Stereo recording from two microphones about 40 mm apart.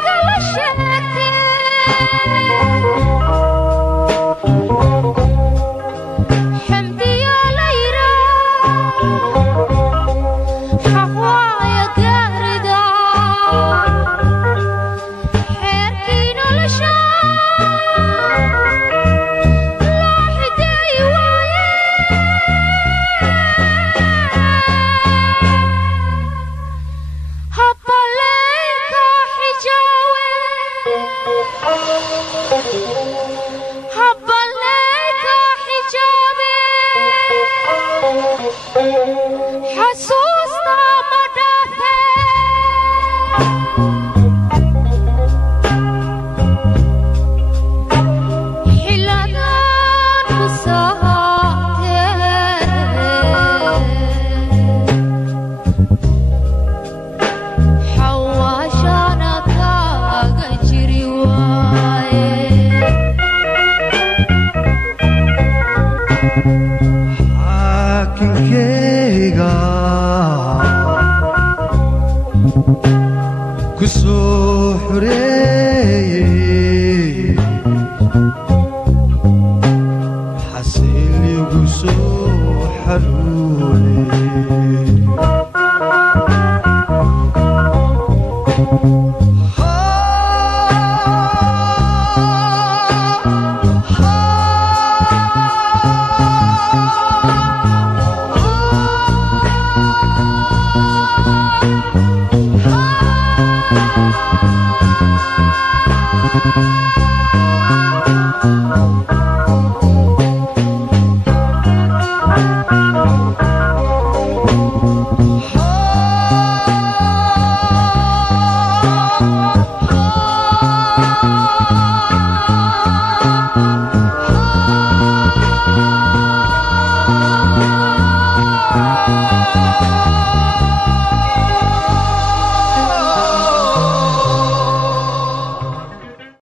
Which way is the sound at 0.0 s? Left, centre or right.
Left.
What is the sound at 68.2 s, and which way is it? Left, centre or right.
Music, left.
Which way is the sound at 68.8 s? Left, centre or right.
Left.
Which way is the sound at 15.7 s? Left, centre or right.
Left.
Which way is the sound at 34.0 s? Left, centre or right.
Left.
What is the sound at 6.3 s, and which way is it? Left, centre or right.
Music, left.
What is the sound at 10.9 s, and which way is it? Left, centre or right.
Music, left.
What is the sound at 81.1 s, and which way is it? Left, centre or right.
Music, left.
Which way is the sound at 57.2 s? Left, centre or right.
Left.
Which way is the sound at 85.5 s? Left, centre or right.
Left.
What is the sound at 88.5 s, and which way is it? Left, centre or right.
Music, left.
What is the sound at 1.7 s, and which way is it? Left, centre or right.
Music, left.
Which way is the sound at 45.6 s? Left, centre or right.
Left.